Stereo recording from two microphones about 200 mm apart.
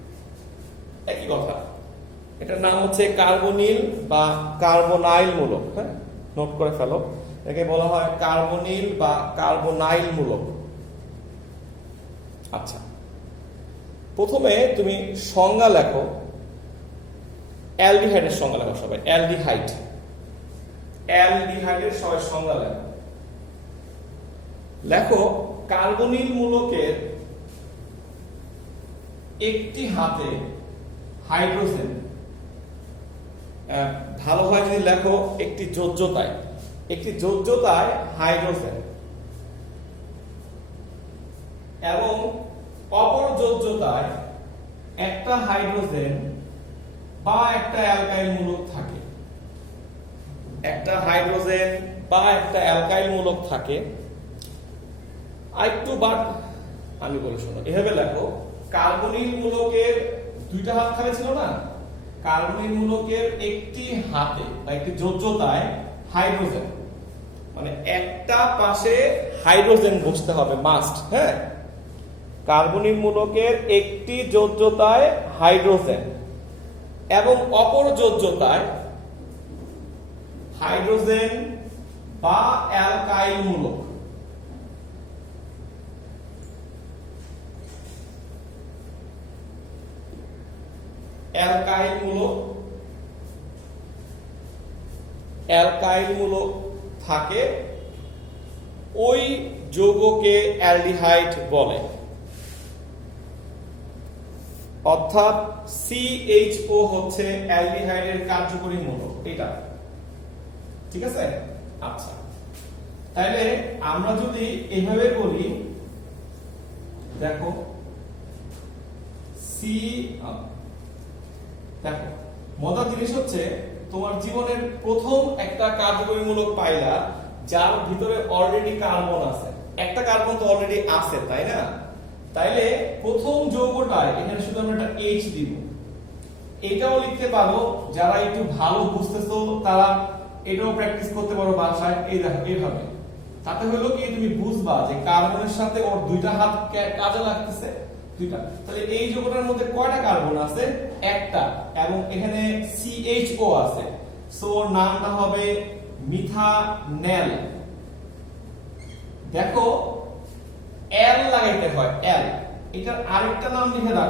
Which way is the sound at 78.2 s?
30° right (ahead or behind).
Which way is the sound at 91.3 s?
40° right (ahead or behind).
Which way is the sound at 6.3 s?
10° right (ahead or behind).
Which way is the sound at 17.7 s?
20° right (ahead or behind).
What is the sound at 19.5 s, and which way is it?
Speech, 20° right (ahead or behind).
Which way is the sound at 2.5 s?
40° right (ahead or behind).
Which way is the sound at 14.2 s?
20° right (ahead or behind).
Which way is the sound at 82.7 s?
25° right (ahead or behind).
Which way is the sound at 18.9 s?
35° right (ahead or behind).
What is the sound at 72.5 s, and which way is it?
A man's voice, 10° right (ahead or behind).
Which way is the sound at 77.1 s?
15° right (ahead or behind).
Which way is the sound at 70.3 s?
20° right (ahead or behind).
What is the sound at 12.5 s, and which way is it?
Speech, 20° right (ahead or behind).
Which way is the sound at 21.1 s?
50° right (ahead or behind).